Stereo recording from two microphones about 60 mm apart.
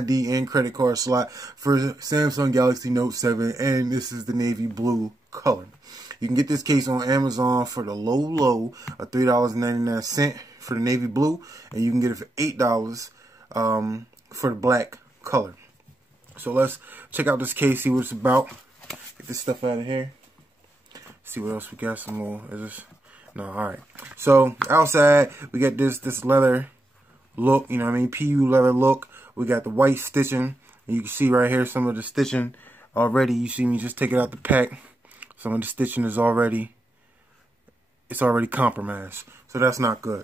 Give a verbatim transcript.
D and credit card slot for Samsung Galaxy Note seven, and this is the navy blue color. You can get this case on Amazon for the low low of three dollars and ninety-nine cents for the navy blue, and you can get it for eight dollars um, for the black color. So let's check out this case, see what it's about. Get this stuff out of here. See what else we got. Some more. Is this? No, alright. So outside we got this this leather look, you know what I mean, P U leather look. We got the white stitching, and you can see right here some of the stitching already. You see me just take it out the pack. Some of the stitching is already, it's already compromised, so that's not good.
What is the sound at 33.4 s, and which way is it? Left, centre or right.
Speech, right.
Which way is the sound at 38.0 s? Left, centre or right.
Right.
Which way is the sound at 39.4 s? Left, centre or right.
Right.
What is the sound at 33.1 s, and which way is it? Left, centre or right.
Speech, centre.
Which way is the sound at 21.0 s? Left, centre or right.
Right.